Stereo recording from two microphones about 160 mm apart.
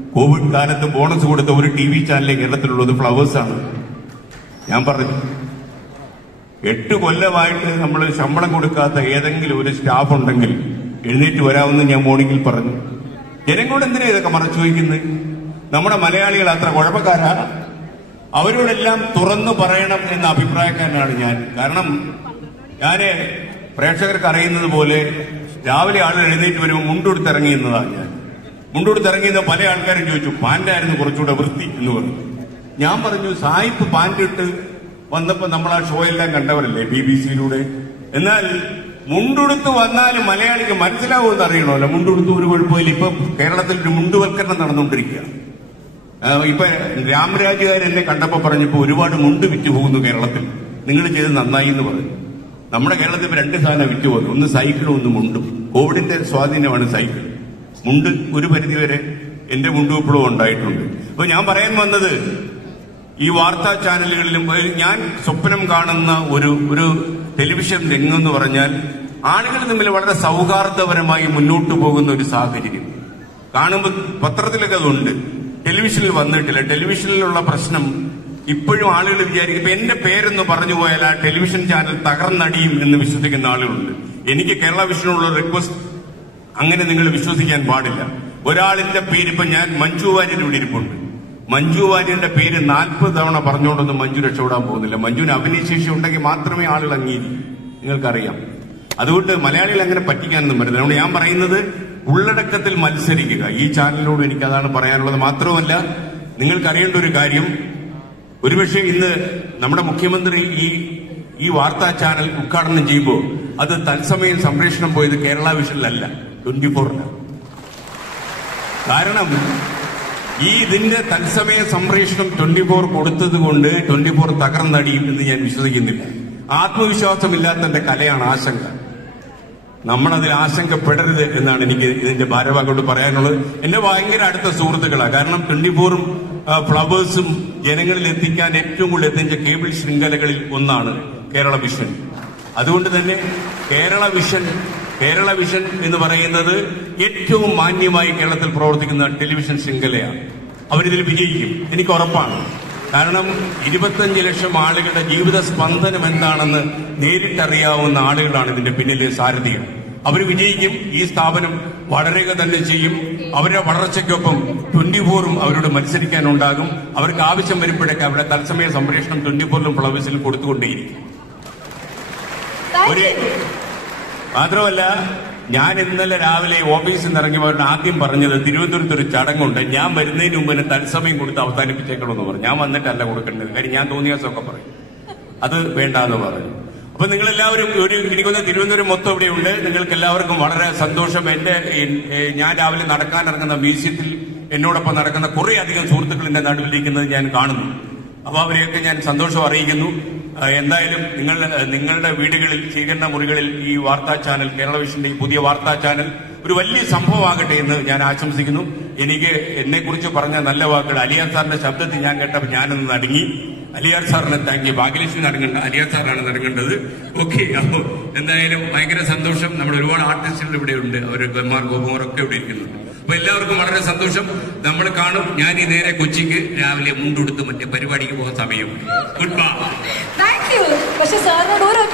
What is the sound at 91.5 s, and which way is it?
A man's voice, 25° left (ahead or behind).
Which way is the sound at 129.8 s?
20° left (ahead or behind).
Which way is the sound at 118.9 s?
20° left (ahead or behind).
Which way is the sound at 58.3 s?
25° left (ahead or behind).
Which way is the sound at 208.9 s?
20° left (ahead or behind).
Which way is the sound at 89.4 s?
20° left (ahead or behind).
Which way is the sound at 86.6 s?
30° left (ahead or behind).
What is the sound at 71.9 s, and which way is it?
A man's voice, 25° left (ahead or behind).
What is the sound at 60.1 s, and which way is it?
A man's voice, 25° left (ahead or behind).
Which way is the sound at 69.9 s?
15° left (ahead or behind).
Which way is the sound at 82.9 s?
30° left (ahead or behind).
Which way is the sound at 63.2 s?
25° left (ahead or behind).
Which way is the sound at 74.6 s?
30° left (ahead or behind).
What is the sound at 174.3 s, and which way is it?
A man's voice, 20° left (ahead or behind).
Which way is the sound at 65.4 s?
30° left (ahead or behind).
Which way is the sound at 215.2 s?
70° left (ahead or behind).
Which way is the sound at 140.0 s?
20° left (ahead or behind).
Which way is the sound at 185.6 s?
20° left (ahead or behind).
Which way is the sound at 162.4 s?
20° left (ahead or behind).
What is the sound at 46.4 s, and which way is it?
A man's voice, 25° left (ahead or behind).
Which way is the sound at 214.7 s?
35° left (ahead or behind).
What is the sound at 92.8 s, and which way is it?
A man's voice, 25° left (ahead or behind).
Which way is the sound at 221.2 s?
90° left.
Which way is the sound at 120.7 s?
25° left (ahead or behind).